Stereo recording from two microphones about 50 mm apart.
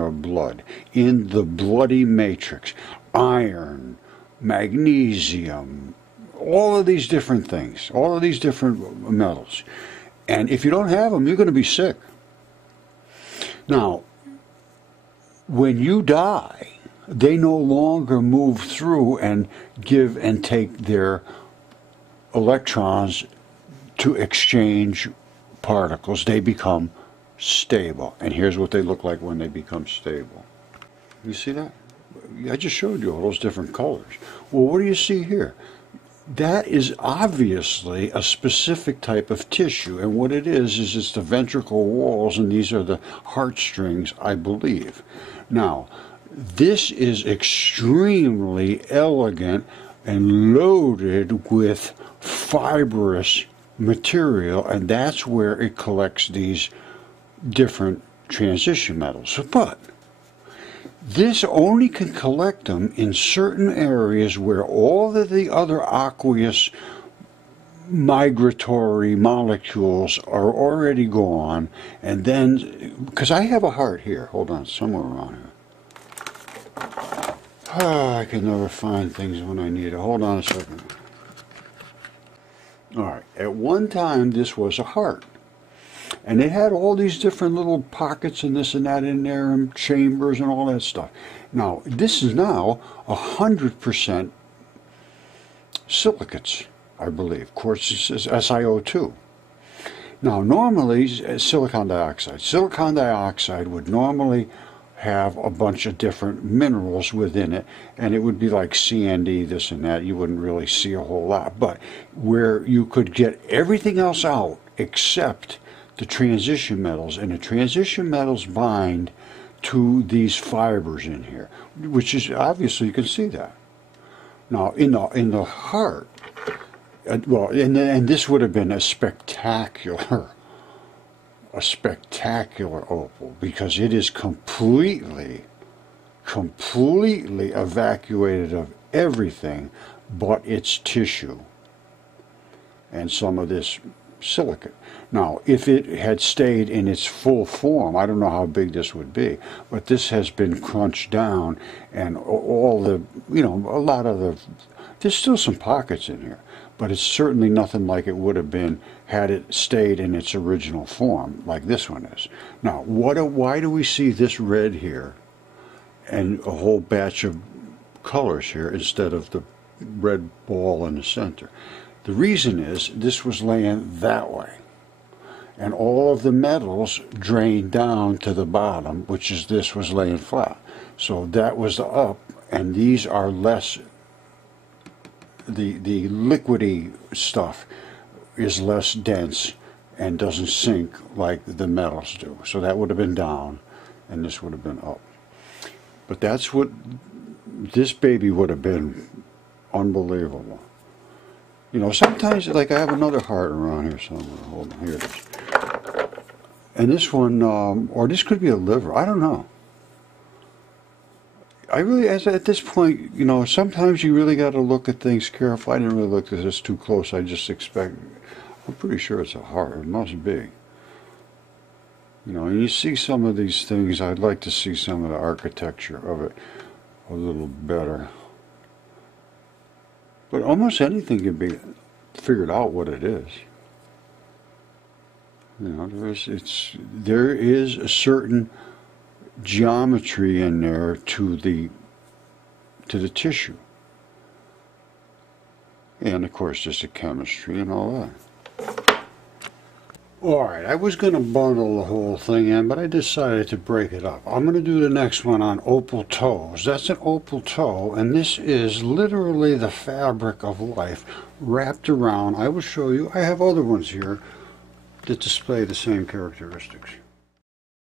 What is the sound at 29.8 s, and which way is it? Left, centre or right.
Speech, centre.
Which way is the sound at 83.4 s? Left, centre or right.
Centre.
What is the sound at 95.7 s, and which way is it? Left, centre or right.
Speech, centre.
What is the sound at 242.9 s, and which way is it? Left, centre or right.
Speech, centre.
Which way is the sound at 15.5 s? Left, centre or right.
Centre.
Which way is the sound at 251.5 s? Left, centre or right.
Right.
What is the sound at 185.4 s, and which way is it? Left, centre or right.
Speech, right.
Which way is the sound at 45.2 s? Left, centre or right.
Centre.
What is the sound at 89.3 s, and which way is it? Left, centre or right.
Speech, centre.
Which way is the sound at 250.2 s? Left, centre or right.
Centre.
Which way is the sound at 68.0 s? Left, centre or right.
Right.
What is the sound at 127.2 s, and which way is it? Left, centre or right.
Speech, right.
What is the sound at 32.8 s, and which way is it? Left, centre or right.
Speech, centre.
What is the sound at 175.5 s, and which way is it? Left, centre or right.
A man's voice, right.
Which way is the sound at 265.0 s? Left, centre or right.
Right.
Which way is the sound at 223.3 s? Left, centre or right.
Centre.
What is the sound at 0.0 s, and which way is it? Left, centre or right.
Speech, centre.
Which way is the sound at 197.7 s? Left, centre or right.
Centre.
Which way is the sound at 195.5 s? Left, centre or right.
Centre.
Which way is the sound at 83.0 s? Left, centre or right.
Right.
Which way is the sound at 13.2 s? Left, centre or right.
Centre.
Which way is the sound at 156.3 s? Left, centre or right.
Centre.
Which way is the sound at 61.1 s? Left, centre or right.
Centre.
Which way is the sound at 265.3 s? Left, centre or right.
Centre.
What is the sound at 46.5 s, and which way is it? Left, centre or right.
Speech, right.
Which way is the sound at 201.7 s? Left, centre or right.
Right.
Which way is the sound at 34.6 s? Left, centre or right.
Right.